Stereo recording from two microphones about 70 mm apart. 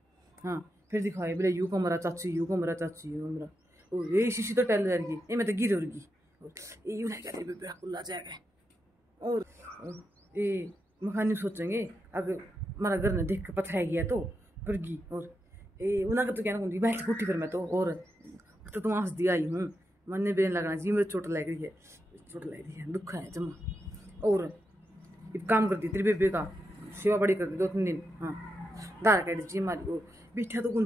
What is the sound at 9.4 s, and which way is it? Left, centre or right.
A woman's voice, right.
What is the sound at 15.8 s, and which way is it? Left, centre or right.
Speech, right.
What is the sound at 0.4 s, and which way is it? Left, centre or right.
A woman's voice, right.